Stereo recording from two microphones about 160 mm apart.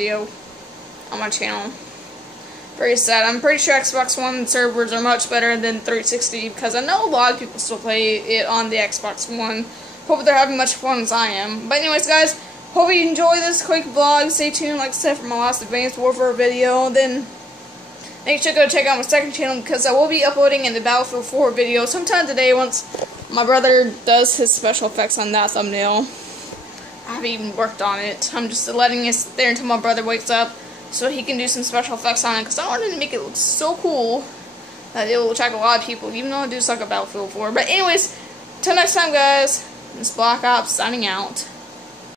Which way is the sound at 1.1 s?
5° right (ahead or behind).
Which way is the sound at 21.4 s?
Centre (ahead or behind).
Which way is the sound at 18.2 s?
5° right (ahead or behind).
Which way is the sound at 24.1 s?
35° right (ahead or behind).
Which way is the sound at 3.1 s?
Centre (ahead or behind).